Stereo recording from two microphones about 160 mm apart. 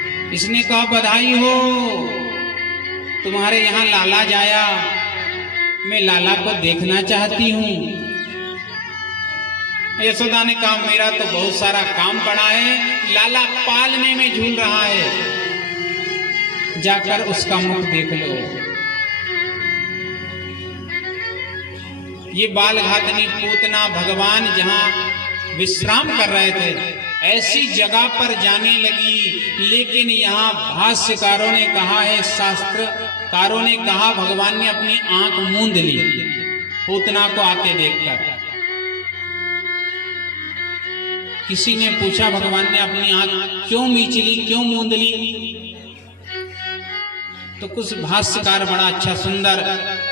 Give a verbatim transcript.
इसने कहा बधाई हो, तुम्हारे यहाँ लाला जाया, मैं लाला को देखना चाहती हूँ। यशोदा ने कहा मेरा तो बहुत सारा काम पड़ा है, लाला पालने में झूल रहा है, जाकर उसका मुख देख लो। ये बालघातनी पूतना भगवान जहां विश्राम कर रहे थे, ऐसी जगह पर जाने लगी। लेकिन यहाँ भाष्यकारों ने कहा है, शास्त्रकारों ने कहा, भगवान ने अपनी आंख मूंद ली पूतना को आते देखकर। किसी ने पूछा भगवान ने अपनी आंख क्यों मीच ली, क्यों मूंद ली? तो कुछ भाष्यकार बड़ा अच्छा सुंदर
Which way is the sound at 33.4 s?
15° left (ahead or behind).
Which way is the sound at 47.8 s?
15° left (ahead or behind).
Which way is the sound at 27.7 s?
15° left (ahead or behind).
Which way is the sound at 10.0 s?
10° left (ahead or behind).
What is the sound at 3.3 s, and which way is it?
A man's voice, 10° left (ahead or behind).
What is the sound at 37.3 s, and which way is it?
A man's voice, 15° left (ahead or behind).